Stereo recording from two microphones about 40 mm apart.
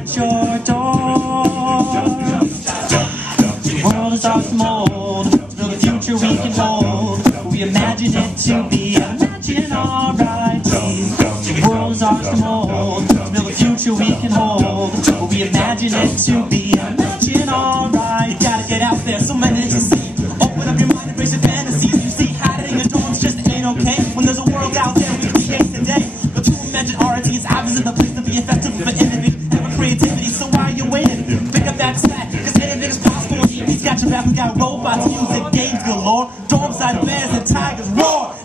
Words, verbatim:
Your door. The world is ours to mold, the future we control. We imagine it to be, imagine our ideas. The world is ours to mold, the future we can hold. We imagine it to be, imagine our ideas. Gotta get out there, so many to see. Open up your mind, embrace your fantasies. You see, hiding in dorms just ain't okay. When there's a world out there we create today. But to imagine our ideas, opposite the place to be effective for innovative creativity, so why are you waiting? Pick up that slack, cause anything's possible. He's got your back, we got robots, music, games galore, dorm side bears and tigers roar.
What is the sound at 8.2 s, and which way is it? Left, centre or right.
Music, right.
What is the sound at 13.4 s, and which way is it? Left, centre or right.
Music, right.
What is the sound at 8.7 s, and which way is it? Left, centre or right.
Music, right.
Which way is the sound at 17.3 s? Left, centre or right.
Right.